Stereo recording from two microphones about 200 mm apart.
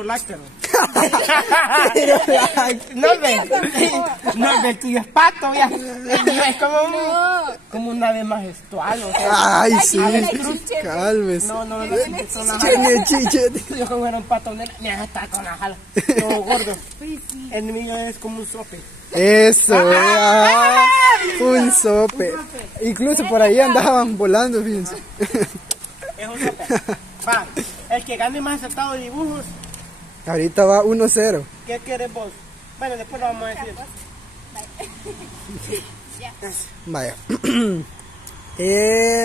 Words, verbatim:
láctero. No ven, no ven, tuyo es pato, ya. Es como un, no. como un ave majestual, o sea. Ay, sí, cálmese. No, no, no, son las alas. Yo como era un pato, mira, está con las alas, todo gordo. El mío es como un sope. Eso, ah, un sope. Incluso por ahí andaban volando, fíjense. Es un sope. Va, el que gane más acertado de dibujos. Ahorita va uno cero. ¿Qué quieres vos? Bueno, después lo vamos a decir. Vaya. eh...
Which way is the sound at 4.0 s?
30° right (ahead or behind).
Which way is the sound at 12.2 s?
15° right (ahead or behind).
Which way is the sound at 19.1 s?
5° left (ahead or behind).